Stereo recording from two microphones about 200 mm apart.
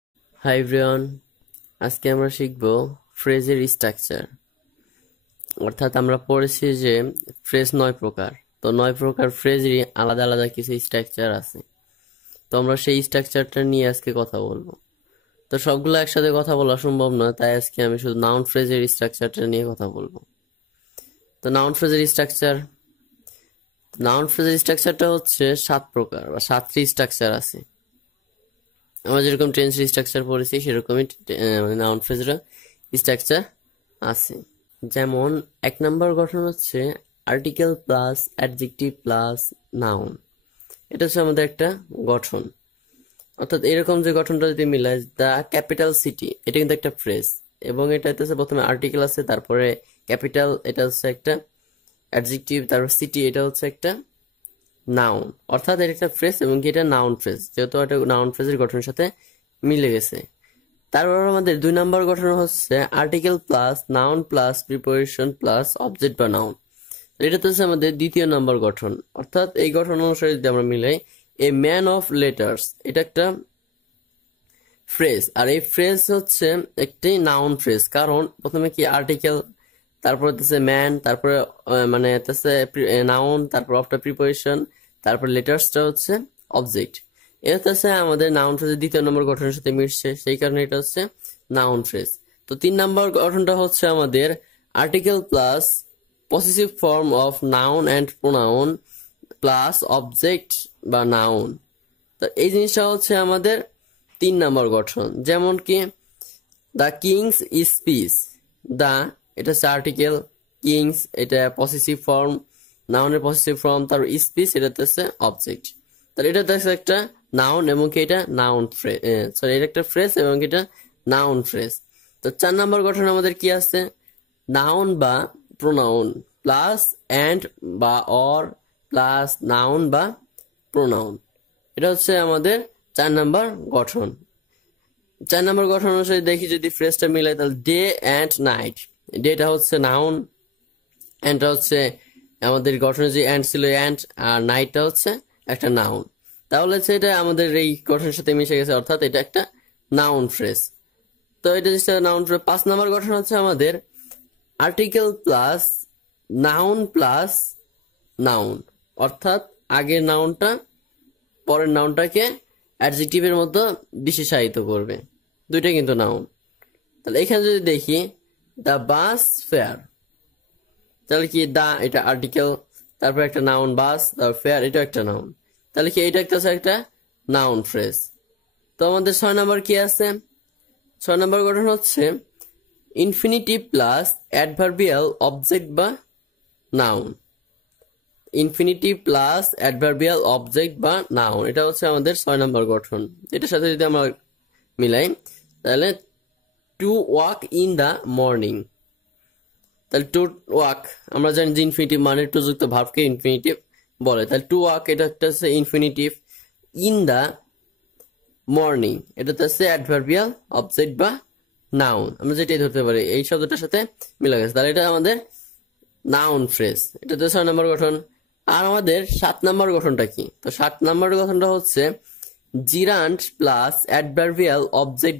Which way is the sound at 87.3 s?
65° left (ahead or behind).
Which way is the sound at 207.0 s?
40° left (ahead or behind).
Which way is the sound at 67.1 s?
65° left (ahead or behind).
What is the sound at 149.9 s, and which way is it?
Speech, 40° left (ahead or behind).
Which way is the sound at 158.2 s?
40° left (ahead or behind).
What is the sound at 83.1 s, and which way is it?
Speech, 40° left (ahead or behind).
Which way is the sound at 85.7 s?
40° left (ahead or behind).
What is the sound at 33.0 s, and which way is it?
Speech, 75° left (ahead or behind).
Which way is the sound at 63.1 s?
65° left (ahead or behind).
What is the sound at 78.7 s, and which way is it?
Speech, 40° left (ahead or behind).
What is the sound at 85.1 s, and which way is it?
Speech, 65° left (ahead or behind).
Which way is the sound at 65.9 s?
70° left (ahead or behind).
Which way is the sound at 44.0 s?
60° left (ahead or behind).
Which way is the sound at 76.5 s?
60° left (ahead or behind).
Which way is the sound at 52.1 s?
70° left (ahead or behind).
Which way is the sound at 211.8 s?
40° left (ahead or behind).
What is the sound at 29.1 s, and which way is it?
Speech, 70° left (ahead or behind).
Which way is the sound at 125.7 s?
35° left (ahead or behind).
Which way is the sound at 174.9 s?
45° left (ahead or behind).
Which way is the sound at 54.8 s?
55° left (ahead or behind).